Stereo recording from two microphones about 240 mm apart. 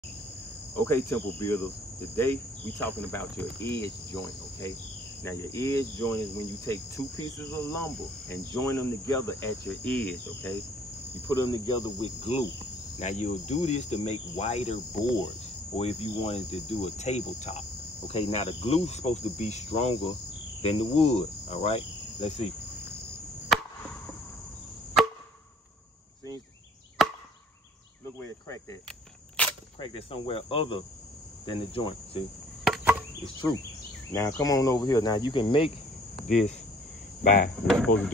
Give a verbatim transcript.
Okay, Temple Builders, today we talking about your edge joint, okay? Now your edge joint is when you take two pieces of lumber and join them together at your edge, okay? You put them together with glue. Now you'll do this to make wider boards, or if you wanted to do a tabletop, okay? Now the glue is supposed to be stronger than the wood, all right? Let's see. See? Look where it cracked at. Crack that somewhere other than the joint. See, it's true. Now come on over here. Now you can make this by, we're supposed to do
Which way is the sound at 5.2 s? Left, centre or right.
Centre.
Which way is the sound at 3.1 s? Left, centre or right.
Centre.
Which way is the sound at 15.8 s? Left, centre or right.
Left.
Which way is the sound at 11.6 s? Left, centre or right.
Left.